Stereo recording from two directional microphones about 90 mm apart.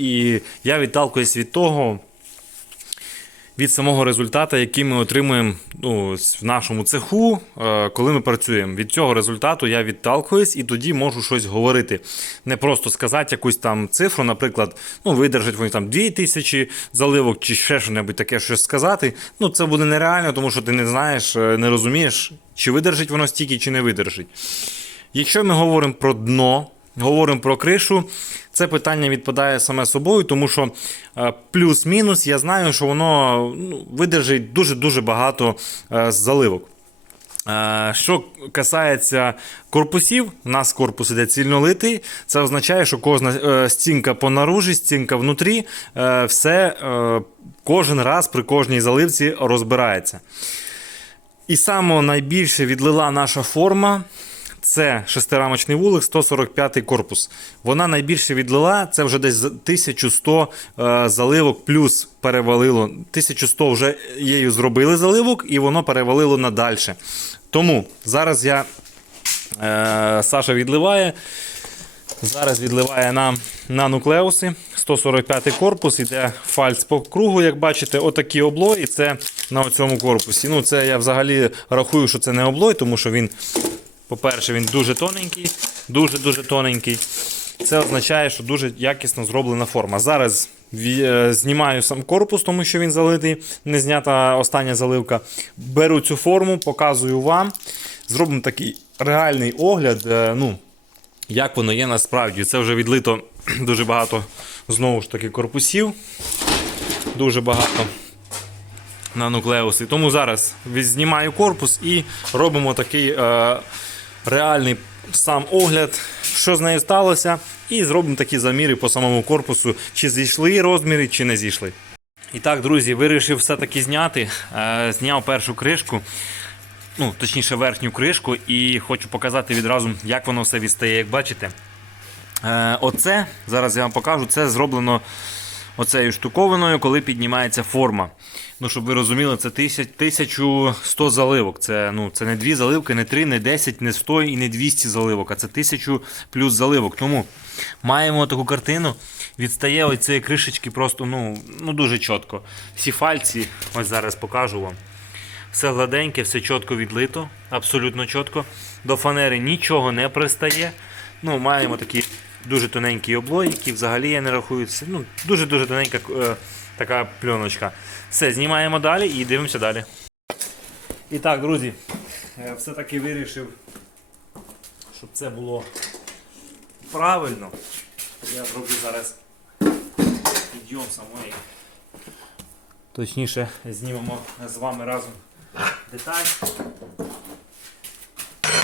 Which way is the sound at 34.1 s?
55° right (ahead or behind).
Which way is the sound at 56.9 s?
50° right (ahead or behind).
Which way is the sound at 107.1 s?
85° right.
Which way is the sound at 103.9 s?
10° right (ahead or behind).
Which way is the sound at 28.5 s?
45° right (ahead or behind).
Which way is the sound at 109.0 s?
10° right (ahead or behind).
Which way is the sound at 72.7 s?
25° right (ahead or behind).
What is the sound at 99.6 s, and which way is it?
Speech, 65° right (ahead or behind).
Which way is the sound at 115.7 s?
35° right (ahead or behind).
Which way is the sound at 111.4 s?
55° right (ahead or behind).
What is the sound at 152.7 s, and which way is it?
Speech, 65° right (ahead or behind).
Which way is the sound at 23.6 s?
40° right (ahead or behind).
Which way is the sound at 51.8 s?
30° right (ahead or behind).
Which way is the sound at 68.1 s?
45° right (ahead or behind).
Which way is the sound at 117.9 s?
25° right (ahead or behind).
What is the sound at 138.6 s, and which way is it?
Speech, 50° right (ahead or behind).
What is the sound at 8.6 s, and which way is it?
Speech, 20° right (ahead or behind).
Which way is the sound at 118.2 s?
40° right (ahead or behind).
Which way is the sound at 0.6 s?
20° right (ahead or behind).